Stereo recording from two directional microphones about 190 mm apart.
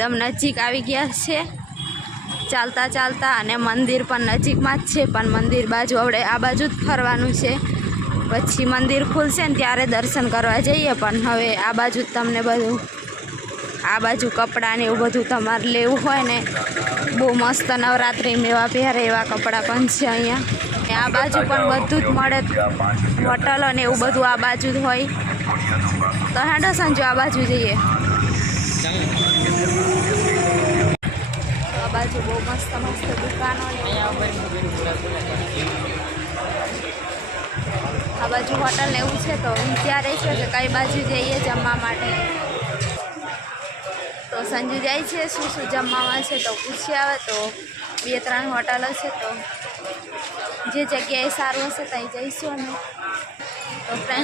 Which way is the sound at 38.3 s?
Centre (ahead or behind).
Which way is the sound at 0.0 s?
10° left (ahead or behind).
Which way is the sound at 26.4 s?
10° left (ahead or behind).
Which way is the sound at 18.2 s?
20° left (ahead or behind).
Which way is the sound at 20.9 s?
5° left (ahead or behind).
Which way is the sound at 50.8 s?
Centre (ahead or behind).